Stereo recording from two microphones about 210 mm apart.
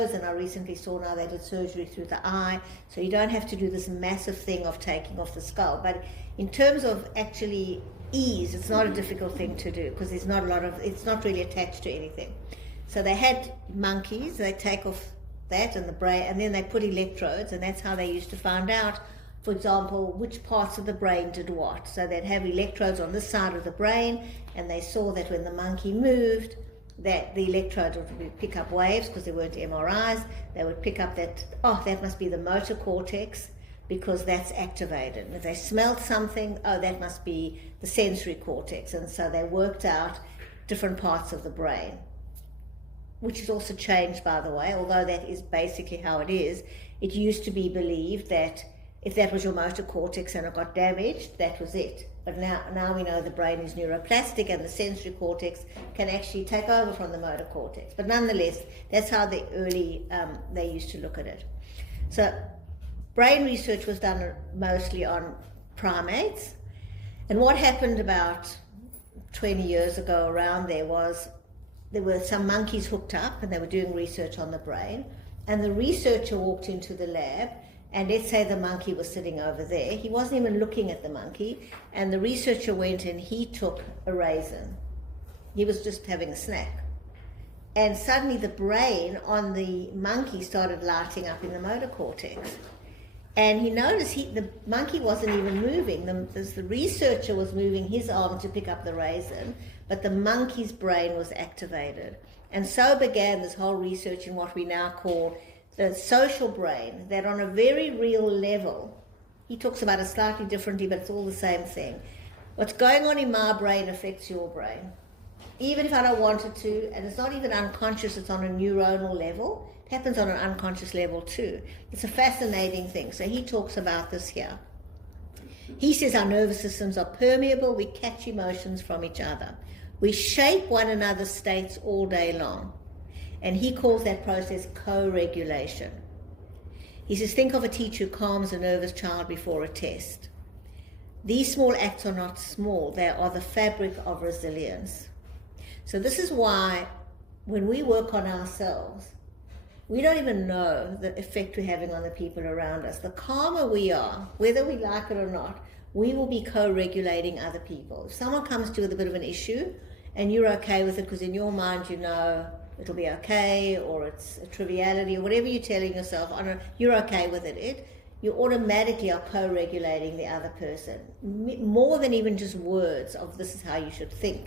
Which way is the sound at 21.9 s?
45° right (ahead or behind).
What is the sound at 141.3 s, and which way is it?
A woman's voice, 50° right (ahead or behind).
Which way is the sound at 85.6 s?
50° right (ahead or behind).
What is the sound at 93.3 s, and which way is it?
A woman's voice, 50° right (ahead or behind).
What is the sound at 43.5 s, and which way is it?
A woman's voice, 55° right (ahead or behind).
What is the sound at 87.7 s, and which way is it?
A woman's voice, 45° right (ahead or behind).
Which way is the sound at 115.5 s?
45° right (ahead or behind).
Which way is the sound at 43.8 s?
45° right (ahead or behind).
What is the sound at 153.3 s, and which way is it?
Speech, 45° right (ahead or behind).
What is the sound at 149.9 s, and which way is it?
A woman's voice, 50° right (ahead or behind).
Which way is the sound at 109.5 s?
45° right (ahead or behind).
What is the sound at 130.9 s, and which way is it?
A woman's voice, 50° right (ahead or behind).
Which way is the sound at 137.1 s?
50° right (ahead or behind).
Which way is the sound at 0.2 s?
45° right (ahead or behind).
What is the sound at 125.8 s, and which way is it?
A woman's voice, 45° right (ahead or behind).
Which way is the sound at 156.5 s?
50° right (ahead or behind).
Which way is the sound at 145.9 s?
45° right (ahead or behind).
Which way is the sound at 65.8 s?
50° right (ahead or behind).